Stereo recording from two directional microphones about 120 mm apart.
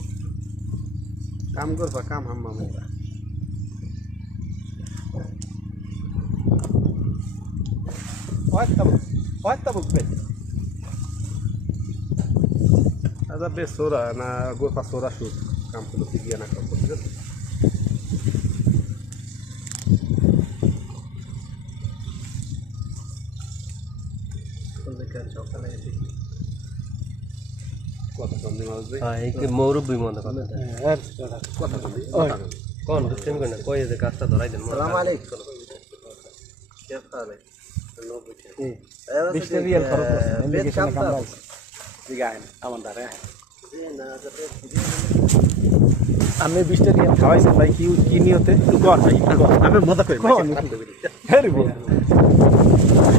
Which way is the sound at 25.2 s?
25° right (ahead or behind).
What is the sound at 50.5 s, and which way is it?
Speech, 25° right (ahead or behind).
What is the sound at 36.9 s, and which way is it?
Speech, 10° right (ahead or behind).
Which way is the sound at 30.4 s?
20° right (ahead or behind).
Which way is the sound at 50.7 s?
15° right (ahead or behind).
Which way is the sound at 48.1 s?
20° right (ahead or behind).